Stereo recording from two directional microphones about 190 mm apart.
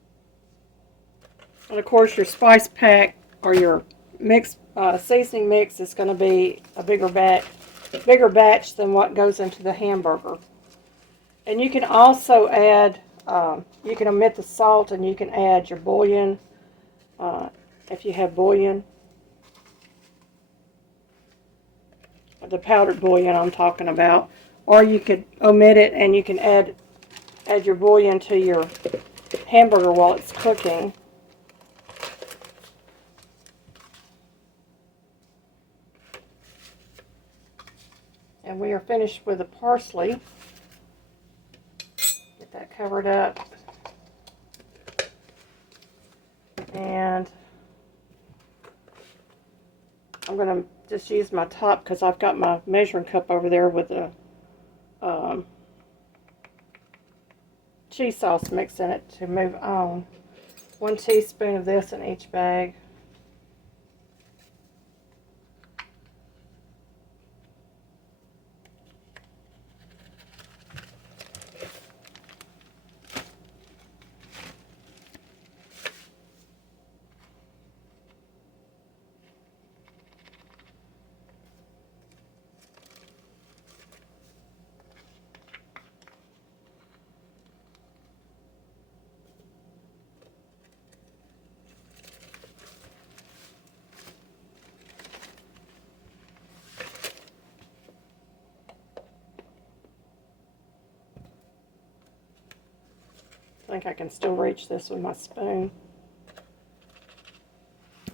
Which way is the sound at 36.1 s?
15° right (ahead or behind).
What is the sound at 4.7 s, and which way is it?
Speech, 30° left (ahead or behind).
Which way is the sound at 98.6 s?
Centre (ahead or behind).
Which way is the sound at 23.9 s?
60° left (ahead or behind).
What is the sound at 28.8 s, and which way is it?
Crumpling, 10° right (ahead or behind).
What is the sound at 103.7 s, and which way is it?
Speech, 25° left (ahead or behind).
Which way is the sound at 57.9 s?
25° left (ahead or behind).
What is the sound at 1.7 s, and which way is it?
Speech, 35° left (ahead or behind).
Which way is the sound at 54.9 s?
35° left (ahead or behind).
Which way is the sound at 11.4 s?
30° left (ahead or behind).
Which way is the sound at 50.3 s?
15° left (ahead or behind).